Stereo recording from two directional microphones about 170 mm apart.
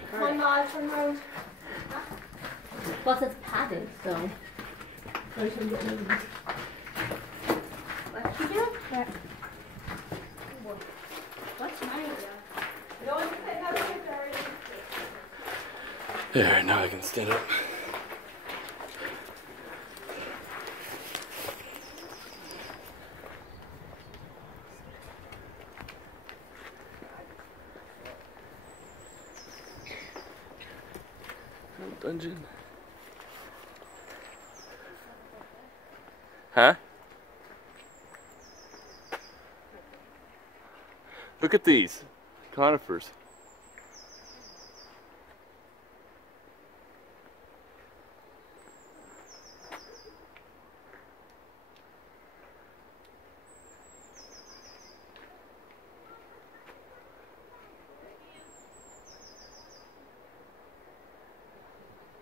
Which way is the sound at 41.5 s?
20° right (ahead or behind).